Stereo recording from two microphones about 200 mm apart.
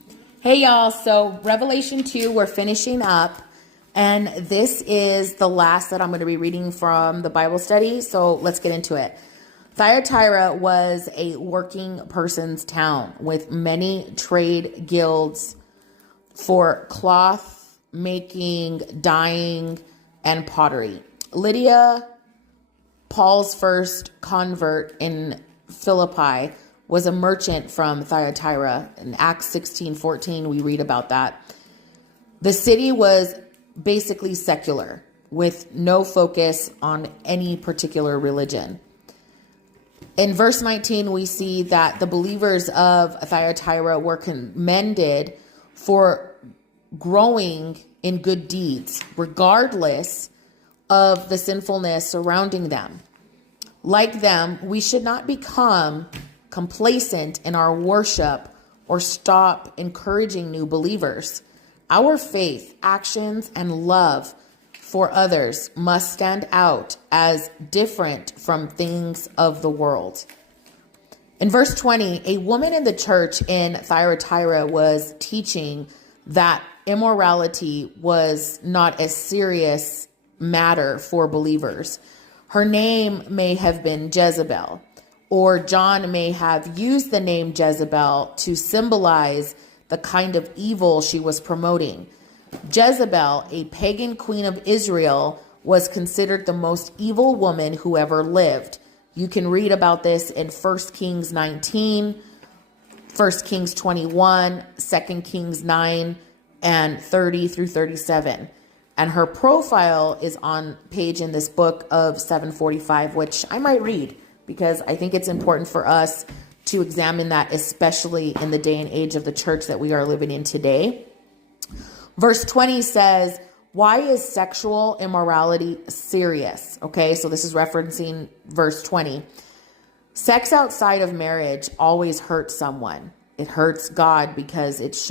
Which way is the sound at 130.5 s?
35° left (ahead or behind).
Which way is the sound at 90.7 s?
35° left (ahead or behind).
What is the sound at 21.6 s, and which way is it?
A woman's voice, 35° left (ahead or behind).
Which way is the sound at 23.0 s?
35° left (ahead or behind).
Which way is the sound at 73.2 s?
15° left (ahead or behind).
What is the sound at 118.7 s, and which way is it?
A woman's voice, 30° left (ahead or behind).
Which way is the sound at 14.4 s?
90° left.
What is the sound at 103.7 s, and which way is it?
A woman's voice, 30° left (ahead or behind).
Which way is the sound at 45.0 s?
35° left (ahead or behind).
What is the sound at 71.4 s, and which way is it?
A woman's voice, 35° left (ahead or behind).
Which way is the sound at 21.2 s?
35° left (ahead or behind).